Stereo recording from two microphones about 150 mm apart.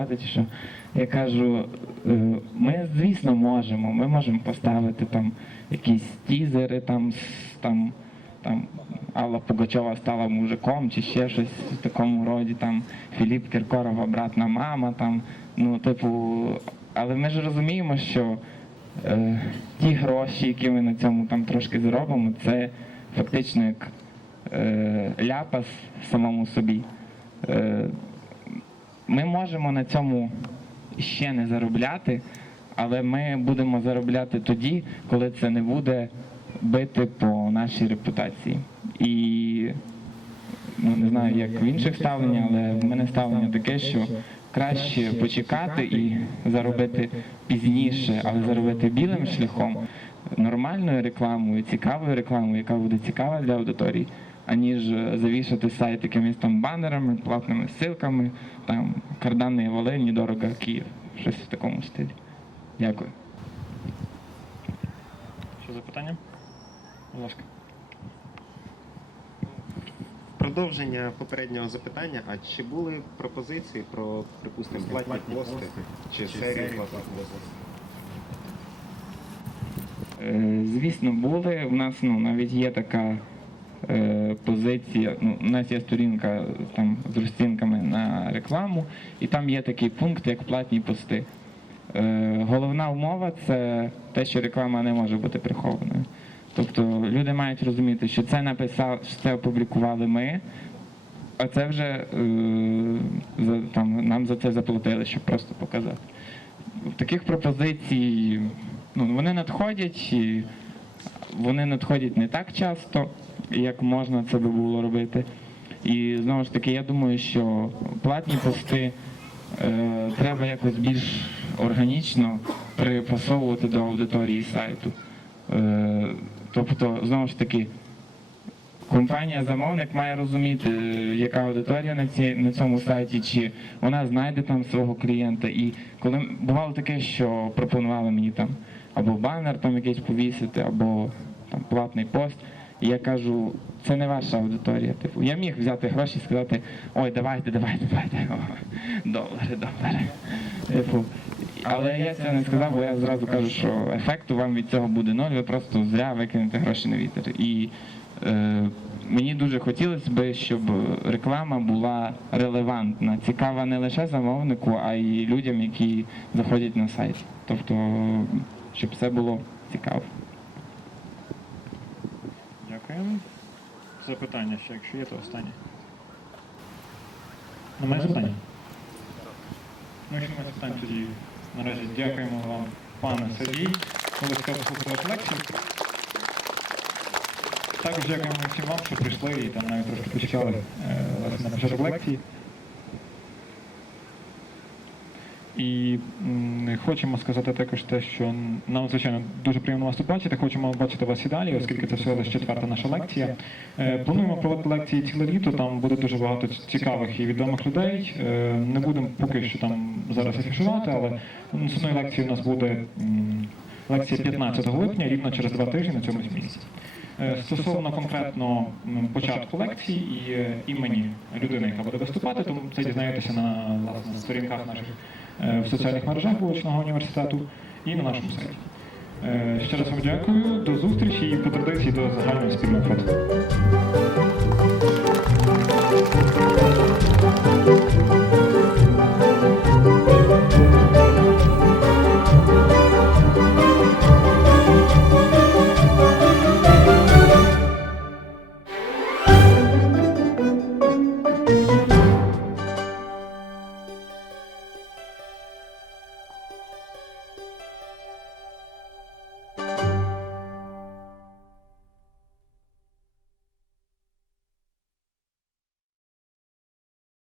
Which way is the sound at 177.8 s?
20° left (ahead or behind).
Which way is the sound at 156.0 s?
5° left (ahead or behind).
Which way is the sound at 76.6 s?
Centre (ahead or behind).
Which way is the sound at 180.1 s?
15° left (ahead or behind).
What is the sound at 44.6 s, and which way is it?
A man's voice, 5° left (ahead or behind).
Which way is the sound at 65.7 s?
10° left (ahead or behind).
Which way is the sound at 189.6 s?
Centre (ahead or behind).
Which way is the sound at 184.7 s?
30° right (ahead or behind).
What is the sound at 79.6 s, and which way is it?
Clip-clop, centre (ahead or behind).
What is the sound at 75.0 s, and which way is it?
Speech, centre (ahead or behind).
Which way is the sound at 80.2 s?
10° left (ahead or behind).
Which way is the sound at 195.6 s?
10° left (ahead or behind).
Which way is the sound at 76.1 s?
25° left (ahead or behind).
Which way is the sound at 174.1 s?
20° left (ahead or behind).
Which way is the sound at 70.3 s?
20° left (ahead or behind).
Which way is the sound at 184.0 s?
35° right (ahead or behind).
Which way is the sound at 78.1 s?
Centre (ahead or behind).